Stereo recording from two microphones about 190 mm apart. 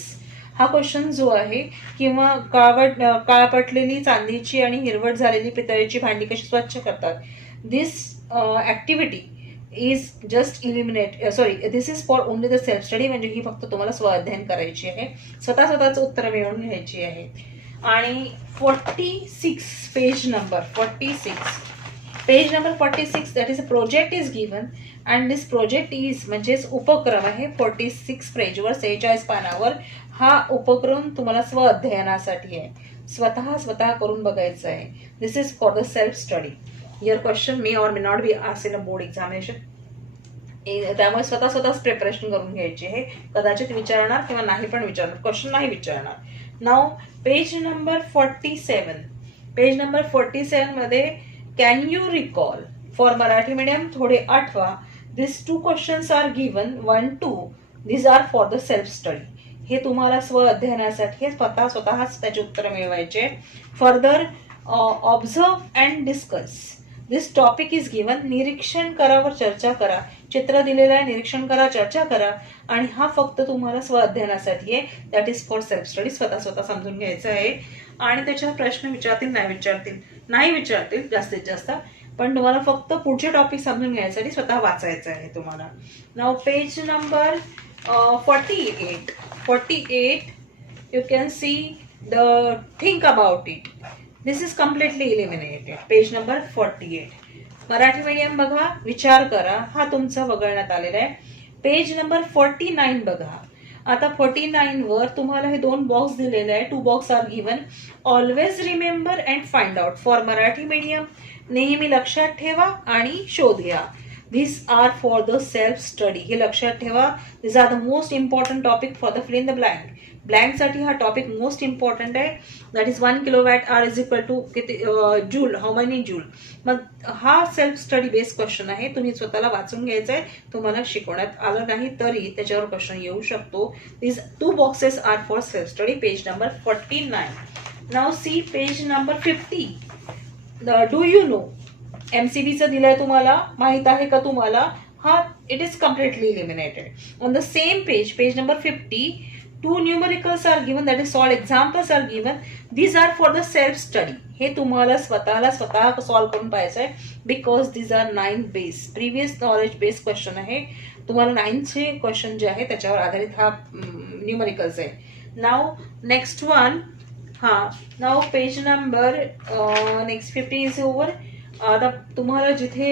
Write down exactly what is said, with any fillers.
हा क्वेश्चन जो आहे, किंवा काळवट काळपटलेली चांदीची आणि हिरवट झालेली पितळेची भांडी कशी स्वच्छ करतात. दिस activity is just eliminate sorry this is for only the self study. म्हणजे ही फक्त तुम्हाला स्वाध्यायन करायची आहे, स्वतः स्वतःच उत्तर मिळवून घ्यायची आहे. आणि forty six page number forty six page number forty six that is a project is given and this project is म्हणजेच उपक्रम आहे. फोर्टी सिक्स पेजवर सेहेचाळीस पानावर हा उपक्रम तुम्हाला स्व अध्ययनासाठी आहे, स्वतः स्वतः करून बघायचं आहे. दिस is for the self study. Your question may or may not be asked in a board examination. त्यामुळे स्वतः स्वतःच प्रिपरेशन करून घ्यायची आहे. कदाचित विचारणार किंवा नाही पण विचारणार, क्वेश्चन नाही विचारणार. नाउ पेज नंबर फोर्टी सेवन पेज नंबर फोर्टी सेवन मध्ये can you recall for Marathi medium थोडे आठवा. दिस to questions R given one two this R for the self study. हे तुम्हाला स्व अध्ययनासाठी स्वतः स्वतःच त्याचे उत्तर मिळवायचे. Further observe and discuss. This topic is given. निरीक्षण करा व चर्चा करा. चित्र दिलेलं आहे, निरीक्षण करा, चर्चा करा. आणि हा फक्त तुम्हाला स्व अध्ययनासाठी आहे, that is for self study. स्वतः स्वतः समजून घ्यायचं आहे. आणि त्याच्यावर प्रश्न विचारतील नाही विचारतील नाही विचारतील जास्तीत जास्त, पण तुम्हाला फक्त पुढचे टॉपिक समजून घ्यायसाठी स्वतः वाचायचं आहे तुम्हाला. Now page number forty eight forty eight you can see the think about it. This is completely eliminated. Page number forty eight Marathi medium बघा, विचार करा, हा तुमचा वगळण्यात आलेला आहे. पेज नंबर फोर्टी नाईन बघा. आता फोर्टी नाईन वर तुम्हाला हे दोन बॉक्स दिलेले आहे. To box R given. Always remember and find out for Marathi medium. नेहमी लक्षात ठेवा आणि शोध घ्या. दिस R for the self study. हे लक्षात ठेवा. दिस R the most important topic for the fill in the blank. Blank साठी हा टॉपिक मोस्ट इम्पॉर्टंट आहे. That is one kilowatt R is equal to किती जूल, हाऊ मेनी जूल. मग हा self study based question आहे. तुम्ही स्वतःला वाचून घ्यायचं आहे. तुम्हाला शिकवण्यात आलं नाही तरी त्याच्यावर क्वेश्चन येऊ शकतो. दिस two boxes R for self study. Page number forty nine. Now see page number fifty. Do you know. एमसीबीचं दिलंय तुम्हाला, माहित आहे का तुम्हाला. हा it is completely eliminated. On the same page page number fifty two numericals are given, that is solve examples are given. These are for the self study. हे तुम्हाला स्वतःला स्वतः सॉल्व करून पाहायचं आहे. Because these are nine base previous knowledge based question आहे. तुम्हाला nine चे क्वेश्चन जे आहे त्याच्यावर आधारित हा न्यूमेरिकल्स आहे. Now next one. हा now page number next fifty is over. आता तुम्हाला जिथे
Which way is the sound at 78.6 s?
55° right (ahead or behind).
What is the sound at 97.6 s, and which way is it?
A woman's voice, 50° right (ahead or behind).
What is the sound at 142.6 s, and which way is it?
Speech, 45° right (ahead or behind).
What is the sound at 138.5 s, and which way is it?
Speech, 50° right (ahead or behind).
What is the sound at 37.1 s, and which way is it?
A woman's voice, 50° right (ahead or behind).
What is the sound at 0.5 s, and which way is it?
A woman's voice, 45° right (ahead or behind).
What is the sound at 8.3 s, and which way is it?
A woman's voice, 45° right (ahead or behind).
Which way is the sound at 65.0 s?
40° right (ahead or behind).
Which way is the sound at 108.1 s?
50° right (ahead or behind).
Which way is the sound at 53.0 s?
45° right (ahead or behind).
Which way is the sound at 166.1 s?
60° right (ahead or behind).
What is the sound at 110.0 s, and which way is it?
A woman's voice, 45° right (ahead or behind).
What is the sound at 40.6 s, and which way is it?
A woman's voice, 45° right (ahead or behind).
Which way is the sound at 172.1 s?
50° right (ahead or behind).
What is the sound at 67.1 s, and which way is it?
A woman's voice, 40° right (ahead or behind).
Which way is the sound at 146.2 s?
40° right (ahead or behind).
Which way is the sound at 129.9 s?
50° right (ahead or behind).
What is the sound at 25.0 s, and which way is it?
A woman's voice, 45° right (ahead or behind).